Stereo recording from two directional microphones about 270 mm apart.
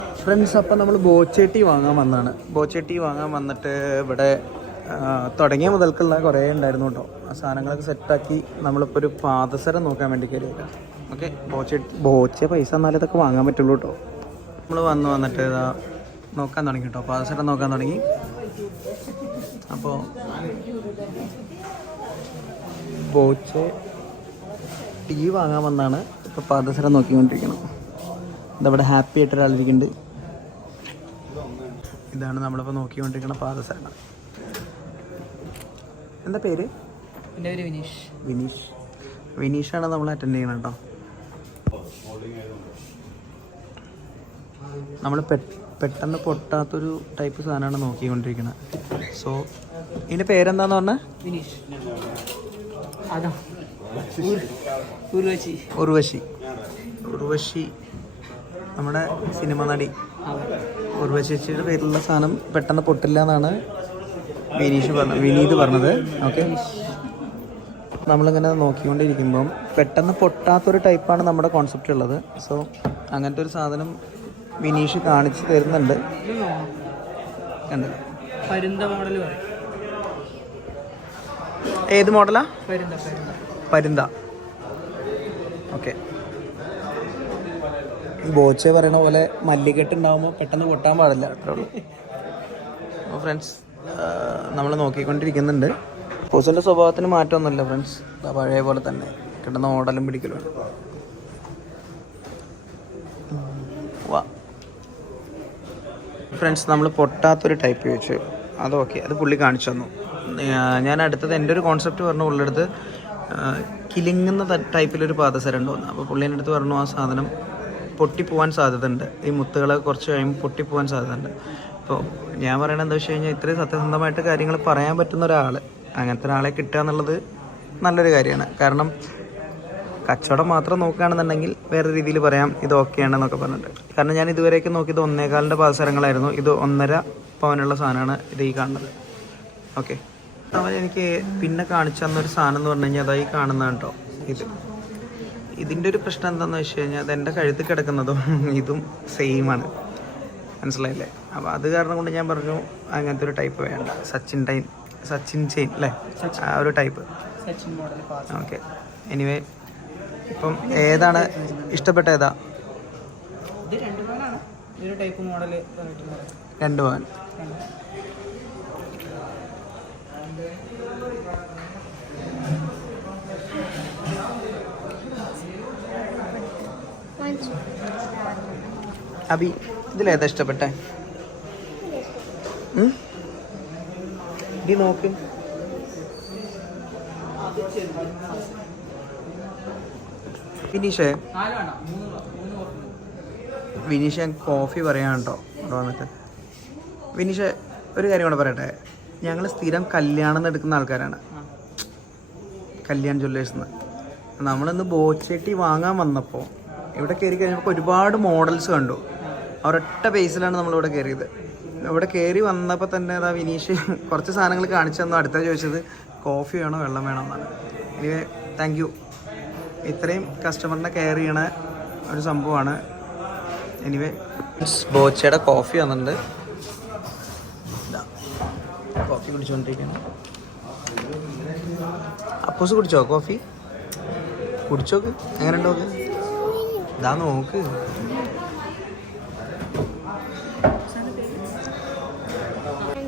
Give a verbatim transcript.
Friends, അപ്പം നമ്മൾ ബോച്ചട്ടി വാങ്ങാൻ വന്നതാണ്. ബോച്ചട്ടി വാങ്ങാൻ വന്നിട്ട് ഇവിടെ തുടങ്ങിയ മുതൽക്കുള്ള കുറേ ഉണ്ടായിരുന്നു കേട്ടോ. ആ സാധനങ്ങളൊക്കെ സെറ്റാക്കി നമ്മളിപ്പോൾ ഒരു പാദസരം നോക്കാൻ വേണ്ടി കയറിയേക്കാം. ഓക്കെ, ബോച്ചട്ടി ബോച്ച പൈസ എന്നാലും ഇതൊക്കെ വാങ്ങാൻ പറ്റുള്ളൂ കേട്ടോ. നമ്മൾ വന്ന് വന്നിട്ട് ഇതാ നോക്കാൻ തുടങ്ങി കേട്ടോ, പാദസരം നോക്കാൻ തുടങ്ങി. അപ്പോൾ ബോച്ച ടീ വാങ്ങാൻ വന്നാണ് ഇപ്പോൾ പാദസരം നോക്കിക്കൊണ്ടിരിക്കണം. ഇതവിടെ ഹാപ്പി ആയിട്ട് ഒരാളിരിക്കുന്നുണ്ട്. ഇതാണ് നമ്മളിപ്പോൾ നോക്കിക്കൊണ്ടിരിക്കുന്ന പാദസരം. എന്താ പേര്? എൻ്റെ പേര് വിനീഷ്. വിനീഷ് വിനീഷാണ് നമ്മൾ അറ്റൻഡ് ചെയ്യണം കേട്ടോ. നമ്മൾ പെട്ടെന്ന് പൊട്ടാത്തൊരു ടൈപ്പ് സാധനമാണ് നോക്കിക്കൊണ്ടിരിക്കുന്നത്. സോ ഇതിൻ്റെ പേരെന്താന്ന് പറഞ്ഞാൽ? വിനീഷ്. അതാ ഉർവശി. ഉർവശി ഉർവശി നമ്മുടെ സിനിമ നടി ഉർവശിയുടെ പേരിലുള്ള സാധനം പെട്ടെന്ന് പൊട്ടില്ല എന്നാണ് വിനീഷ് പറഞ്ഞ വിനീത് പറഞ്ഞത്. ഓക്കെ, നമ്മളിങ്ങനെ നോക്കിക്കൊണ്ടിരിക്കുമ്പം പെട്ടെന്ന് പൊട്ടാത്തൊരു ടൈപ്പാണ് നമ്മുടെ കോൺസെപ്റ്റ് ഉള്ളത്. സോ അങ്ങനത്തെ ഒരു സാധനം വിനീഷ് കാണിച്ച് തരുന്നുണ്ട്. ഏത് മോഡലാ? പരിന്ത. ഓക്കെ, ബോച്ചെ പറയണ പോലെ മല്ലികെട്ട് ഉണ്ടാകുമ്പോൾ പെട്ടെന്ന് പൊട്ടാൻ പാടില്ല, അത്രേ ഉള്ളൂ. അപ്പോൾ ഫ്രണ്ട്സ്, നമ്മൾ നോക്കിക്കൊണ്ടിരിക്കുന്നുണ്ട്. ബോസിൻ്റെ സ്വഭാവത്തിന് മാറ്റമൊന്നുമില്ല ഫ്രണ്ട്സ്, പഴയ പോലെ തന്നെ കിടന്ന് ഓടലും പിടിക്കലുമാണ്. വാ ഫ്രണ്ട്സ്, നമ്മൾ പൊട്ടാത്തൊരു ടൈപ്പ് ചോദിച്ചു. അതൊക്കെ അത് പുള്ളി കാണിച്ചു തന്നു. ഞാൻ അടുത്തത് എൻ്റെ ഒരു കോൺസെപ്റ്റ് പറഞ്ഞു പുള്ളിയെടുത്ത് കിലിങ്ങുന്ന ടൈപ്പിലൊരു പാദസരം ഉണ്ടോന്ന്. അപ്പോൾ പുള്ളീൻ്റെ അടുത്ത് പറഞ്ഞു ആ സാധനം പൊട്ടിപ്പോവാൻ സാധ്യത ഉണ്ട്, ഈ മുത്തുകളൊക്കെ കുറച്ച് കഴിയുമ്പോൾ പൊട്ടിപ്പോവാൻ സാധ്യത ഉണ്ട്. അപ്പോൾ ഞാൻ പറയണത് എന്താ വെച്ച് കഴിഞ്ഞാൽ ഇത്രയും സത്യസന്ധമായിട്ട് കാര്യങ്ങൾ പറയാൻ പറ്റുന്ന ഒരാൾ, അങ്ങനത്തെ ഒരാളെ കിട്ടുക എന്നുള്ളത് നല്ലൊരു കാര്യമാണ്. കാരണം കച്ചവടം മാത്രം നോക്കുകയാണെന്നുണ്ടെങ്കിൽ വേറെ രീതിയിൽ പറയാം ഇത് ഓക്കെയാണെന്നൊക്കെ പറഞ്ഞിട്ട്. കാരണം ഞാൻ ഇതുവരെയൊക്കെ നോക്കിയത് ഒന്നേകാലിൻ്റെ പാദസരങ്ങളായിരുന്നു. ഇത് ഒന്നര പവനുള്ള സാധനമാണ് ഇത് ഈ കാണുന്നത്. ഓക്കെ, അവൻ എനിക്ക് പിന്നെ കാണിച്ചു തന്നൊരു സാധനം എന്ന് പറഞ്ഞു കഴിഞ്ഞാൽ അതായി കാണുന്നതാണ് കേട്ടോ. ഇത് ഇതിൻ്റെ ഒരു പ്രശ്നം എന്താണെന്ന് വെച്ച് കഴിഞ്ഞാൽ അത് എൻ്റെ കഴുത്തിൽ കിടക്കുന്നതും ഇതും സെയിമാണ്, മനസ്സിലായില്ലേ? അപ്പോൾ അത് കാരണം കൊണ്ട് ഞാൻ പറഞ്ഞു അങ്ങനത്തെ ഒരു ടൈപ്പ് വേണ്ട. സച്ചിൻ ടൈം സച്ചിൻ ചെയിൻ അല്ലേ, ആ ഒരു ടൈപ്പ്. ഓക്കെ, എനിവേ ഇപ്പം ഏതാണ് ഇഷ്ടപ്പെട്ട? ഏതാ? രണ്ട് പവൻ. അബി, ഇതിലേതാ ഇഷ്ടപ്പെട്ടെ? ഇത് നോക്ക്. വിനീഷേ വിനീഷ് ഞാൻ കോഫി പറയാൻ കേട്ടോ ഇവിടെ വന്നിട്ട്. വിനീഷ് ഒരു കാര്യം കൂടെ പറയട്ടെ, ഞങ്ങൾ സ്ഥിരം കല്യാണം എടുക്കുന്ന ആൾക്കാരാണ്, കല്യാൺ ജ്വല്ലേഴ്സ് നിന്ന്. നമ്മളിന്ന് ബോച്ചട്ടി വാങ്ങാൻ വന്നപ്പോൾ ഇവിടെ കയറി കഴിഞ്ഞപ്പോൾ ഒരുപാട് മോഡൽസ് കണ്ടു. ഒരൊറ്റ ബേസിലാണ് നമ്മളിവിടെ കയറിയത്. ഇവിടെ കയറി വന്നപ്പോൾ തന്നെ അതാ വിനീഷ് കുറച്ച് സാധനങ്ങൾ കാണിച്ചു തന്നു. അടുത്ത ചോദിച്ചത് കോഫി വേണോ വെള്ളം വേണോ എന്നാണ്. എനിക്ക് താങ്ക് യു, ഇത്രയും കസ്റ്റമറിനെ കെയർ ചെയ്യണ ഒരു സംഭവമാണ്. എനിവേ ബോച്ചയുടെ കോഫി വന്നിട്ടുണ്ട്, കോഫി കുടിച്ചുകൊണ്ടിരിക്കുകയാണ്. അപ്പൂസ് കുടിച്ചോ കോഫി? കുടിച്ചോക്ക്, എങ്ങനെ ഉണ്ടോ? ഇതാ നോക്ക്.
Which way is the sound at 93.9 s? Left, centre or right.
Centre.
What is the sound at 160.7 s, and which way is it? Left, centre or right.
Speech, centre.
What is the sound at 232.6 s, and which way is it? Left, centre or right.
Speech, centre.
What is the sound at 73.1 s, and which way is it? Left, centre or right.
Speech, centre.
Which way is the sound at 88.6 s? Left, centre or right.
Centre.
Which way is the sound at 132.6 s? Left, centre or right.
Centre.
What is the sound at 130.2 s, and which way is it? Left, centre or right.
A man's voice, centre.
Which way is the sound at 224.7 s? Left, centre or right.
Centre.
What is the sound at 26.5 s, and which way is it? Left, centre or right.
Speech, centre.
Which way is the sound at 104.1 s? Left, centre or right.
Centre.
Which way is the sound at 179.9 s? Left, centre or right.
Centre.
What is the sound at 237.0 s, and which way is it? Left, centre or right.
Speech, centre.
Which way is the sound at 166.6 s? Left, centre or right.
Centre.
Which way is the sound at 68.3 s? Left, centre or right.
Centre.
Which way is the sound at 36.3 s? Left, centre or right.
Centre.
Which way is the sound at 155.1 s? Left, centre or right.
Centre.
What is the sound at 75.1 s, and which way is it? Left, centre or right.
A man's voice, centre.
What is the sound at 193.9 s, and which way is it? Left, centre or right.
Speech, centre.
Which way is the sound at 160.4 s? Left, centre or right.
Centre.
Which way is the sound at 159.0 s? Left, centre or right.
Centre.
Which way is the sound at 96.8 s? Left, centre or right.
Centre.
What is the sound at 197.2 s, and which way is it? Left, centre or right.
Speech, centre.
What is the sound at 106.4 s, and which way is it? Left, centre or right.
Speech, centre.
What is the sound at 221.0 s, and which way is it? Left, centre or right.
Speech, centre.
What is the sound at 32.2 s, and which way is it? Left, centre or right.
Speech, centre.